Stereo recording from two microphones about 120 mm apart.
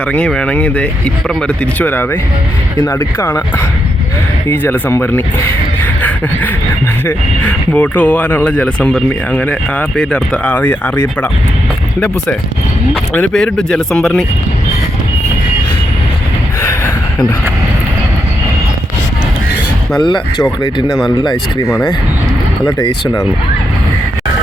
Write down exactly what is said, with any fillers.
ഇറങ്ങി വേണമെങ്കിൽ ഇത് ഇപ്പുറം വരെ തിരിച്ചു വരാവേ. ഈ നടുക്കാണ് ഈ ജലസംഭരണി, ബോട്ട് പോകാനുള്ള ജലസംഭരണി, അങ്ങനെ ആ പേര് അർത്ഥം അറിയ അറിയപ്പെടാം. എൻ്റെ പുസ്തേ അതിന് പേരിട്ടു ജലസംഭരണി. കണ്ടോ, നല്ല ചോക്ലേറ്റിൻ്റെ നല്ല ഐസ്ക്രീമാണ്, നല്ല ടേസ്റ്റ് ഉണ്ടായിരുന്നു.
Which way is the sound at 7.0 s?
15° left (ahead or behind).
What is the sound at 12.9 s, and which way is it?
Speech, 5° left (ahead or behind).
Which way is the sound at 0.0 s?
10° left (ahead or behind).